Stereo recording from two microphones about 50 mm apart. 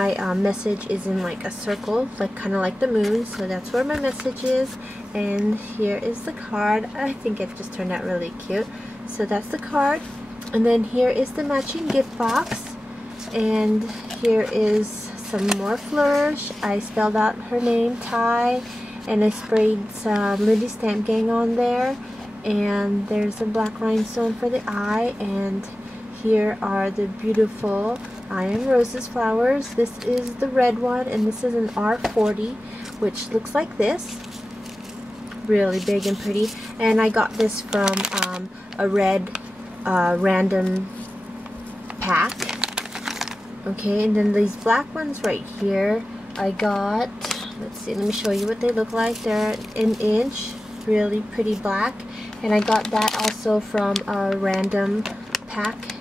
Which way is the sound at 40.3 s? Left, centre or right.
Right.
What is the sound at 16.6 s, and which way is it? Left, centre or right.
Speech, centre.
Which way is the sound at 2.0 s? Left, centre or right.
Right.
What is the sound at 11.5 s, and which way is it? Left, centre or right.
Speech, centre.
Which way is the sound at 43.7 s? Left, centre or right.
Right.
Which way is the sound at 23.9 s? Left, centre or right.
Centre.